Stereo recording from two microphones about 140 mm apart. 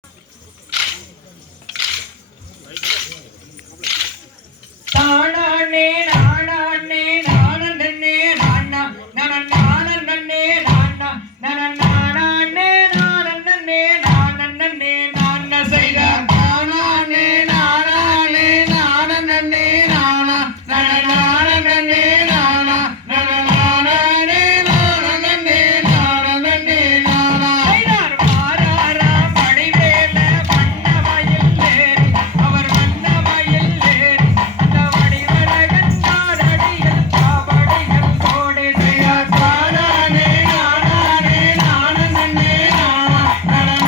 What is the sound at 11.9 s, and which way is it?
Music, 60° right (ahead or behind).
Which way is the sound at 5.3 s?
90° right.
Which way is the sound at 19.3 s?
55° right (ahead or behind).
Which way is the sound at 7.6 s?
90° right.